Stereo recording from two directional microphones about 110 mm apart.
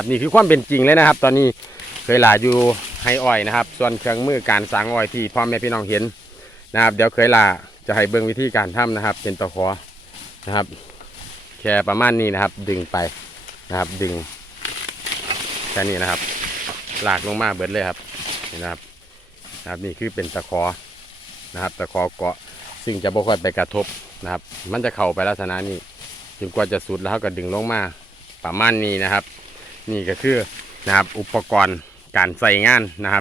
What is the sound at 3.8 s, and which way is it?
Speech, 20° left (ahead or behind).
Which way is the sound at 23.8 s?
5° left (ahead or behind).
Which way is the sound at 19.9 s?
20° left (ahead or behind).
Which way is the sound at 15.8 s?
20° left (ahead or behind).